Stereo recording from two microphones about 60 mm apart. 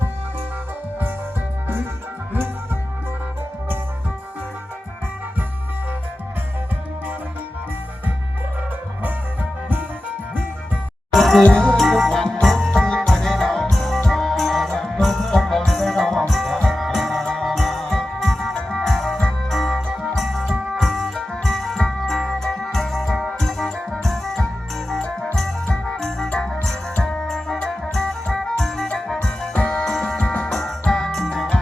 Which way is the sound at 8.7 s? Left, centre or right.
Right.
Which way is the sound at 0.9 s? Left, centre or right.
Right.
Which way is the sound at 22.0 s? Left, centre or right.
Centre.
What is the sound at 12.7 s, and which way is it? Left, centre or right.
Music, centre.